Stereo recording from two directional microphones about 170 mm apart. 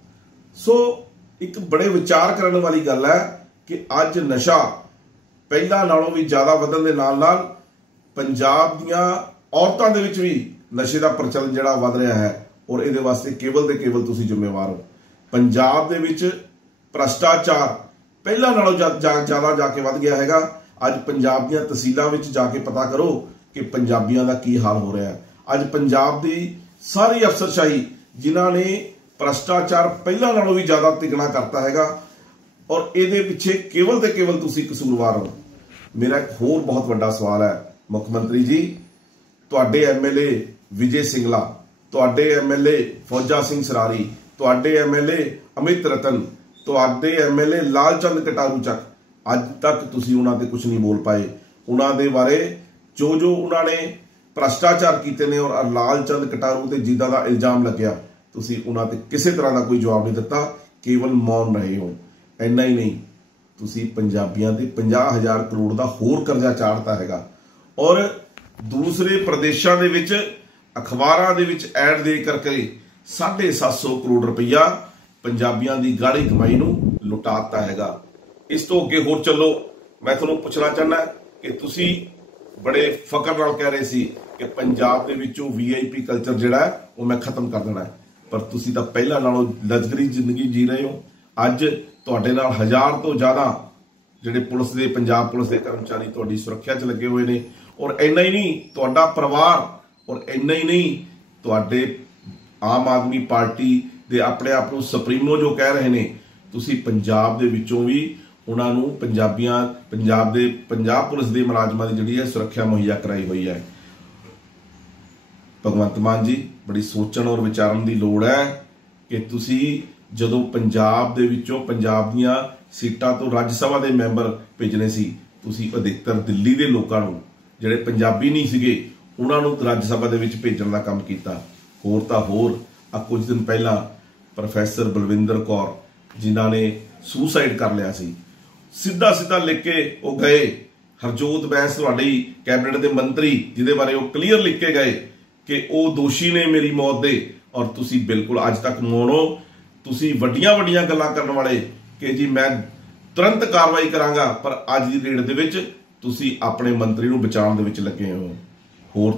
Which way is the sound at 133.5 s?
Centre (ahead or behind).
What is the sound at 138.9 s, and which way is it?
A man's voice, 5° right (ahead or behind).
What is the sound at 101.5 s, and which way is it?
A man's voice, 5° right (ahead or behind).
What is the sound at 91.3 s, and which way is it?
A man's voice, 10° right (ahead or behind).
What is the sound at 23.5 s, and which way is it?
Speech, 15° right (ahead or behind).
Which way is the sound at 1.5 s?
15° right (ahead or behind).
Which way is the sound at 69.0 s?
15° right (ahead or behind).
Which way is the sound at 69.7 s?
10° right (ahead or behind).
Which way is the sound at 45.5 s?
15° right (ahead or behind).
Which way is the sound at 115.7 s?
5° right (ahead or behind).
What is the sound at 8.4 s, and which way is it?
Speech, 15° right (ahead or behind).